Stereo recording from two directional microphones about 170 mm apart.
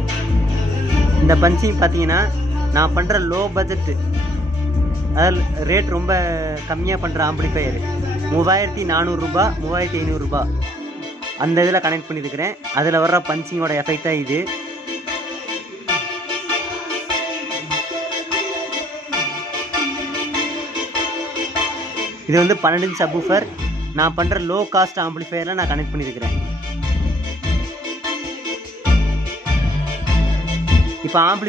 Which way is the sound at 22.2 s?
20° right (ahead or behind).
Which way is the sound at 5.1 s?
20° right (ahead or behind).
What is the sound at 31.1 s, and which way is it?
Speech, 15° right (ahead or behind).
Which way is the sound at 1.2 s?
20° right (ahead or behind).